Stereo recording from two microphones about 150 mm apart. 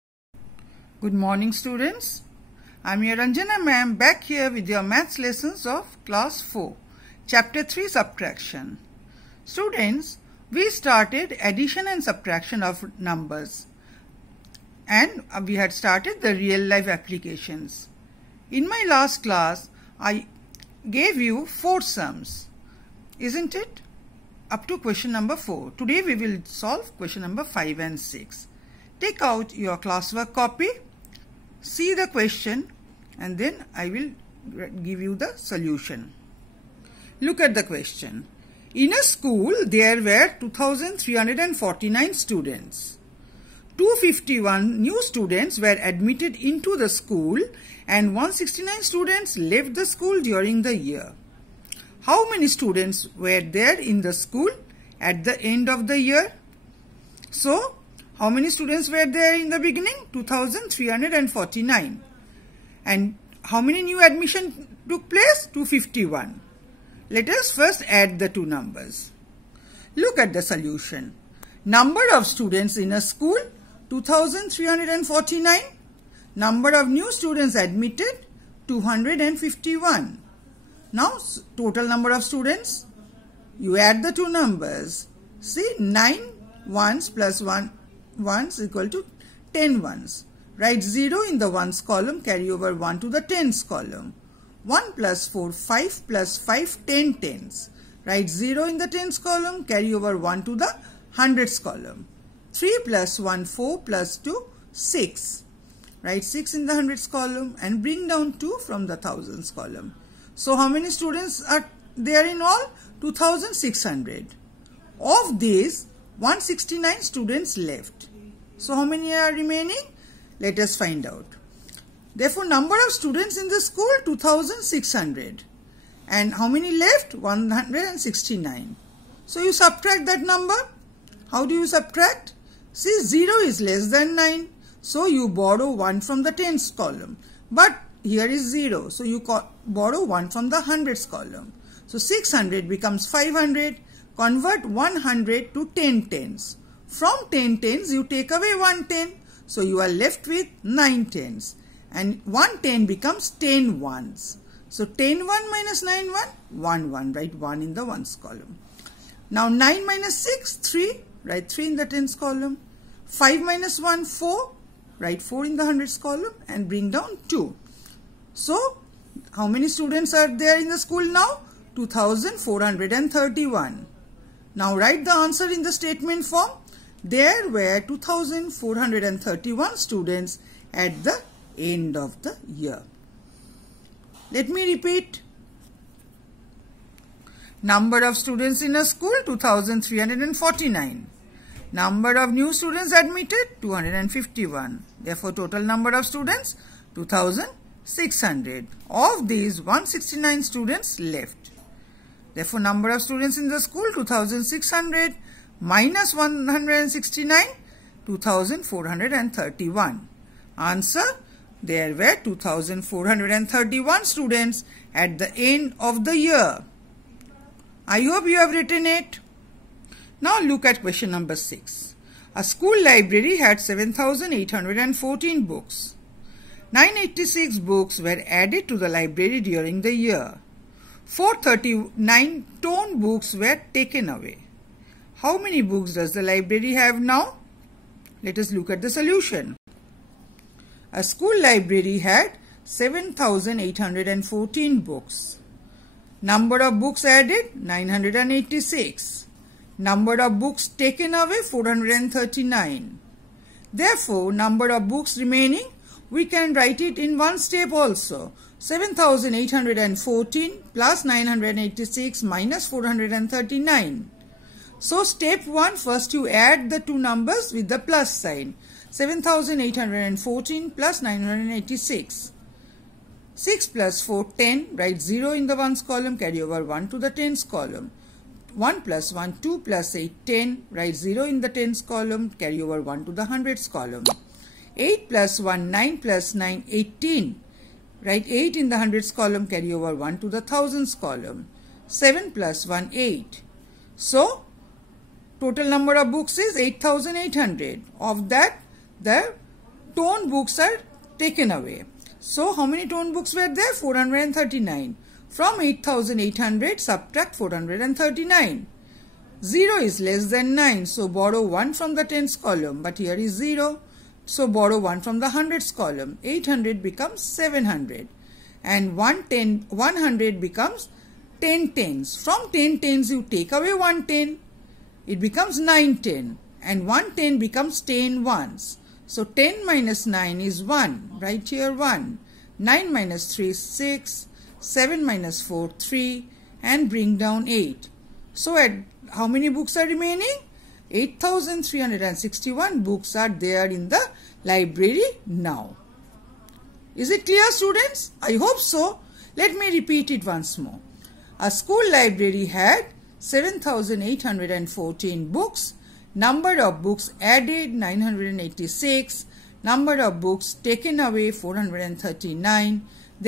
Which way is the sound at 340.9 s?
20° left (ahead or behind).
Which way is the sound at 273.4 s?
15° left (ahead or behind).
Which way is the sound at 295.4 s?
15° left (ahead or behind).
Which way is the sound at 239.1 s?
15° left (ahead or behind).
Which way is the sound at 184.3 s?
20° left (ahead or behind).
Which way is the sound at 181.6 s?
20° left (ahead or behind).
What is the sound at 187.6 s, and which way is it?
A woman's voice, 25° left (ahead or behind).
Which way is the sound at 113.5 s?
20° left (ahead or behind).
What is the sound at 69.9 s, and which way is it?
A woman's voice, 15° left (ahead or behind).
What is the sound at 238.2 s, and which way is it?
Speech, 25° left (ahead or behind).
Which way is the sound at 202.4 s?
25° left (ahead or behind).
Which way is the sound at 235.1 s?
25° left (ahead or behind).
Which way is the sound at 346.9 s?
20° left (ahead or behind).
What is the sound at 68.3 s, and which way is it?
A woman's voice, 15° left (ahead or behind).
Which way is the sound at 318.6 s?
20° left (ahead or behind).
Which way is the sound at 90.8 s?
20° left (ahead or behind).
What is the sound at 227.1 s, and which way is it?
Speech, 25° left (ahead or behind).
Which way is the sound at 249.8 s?
15° left (ahead or behind).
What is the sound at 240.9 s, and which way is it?
Speech, 15° left (ahead or behind).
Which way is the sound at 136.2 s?
20° left (ahead or behind).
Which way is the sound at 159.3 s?
20° left (ahead or behind).